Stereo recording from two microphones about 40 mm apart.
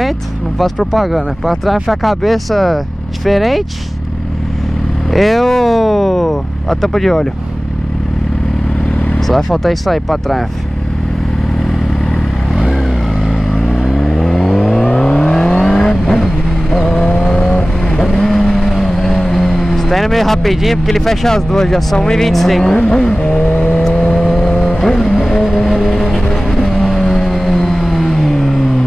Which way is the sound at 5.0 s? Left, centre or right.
Centre.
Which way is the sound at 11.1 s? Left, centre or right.
Centre.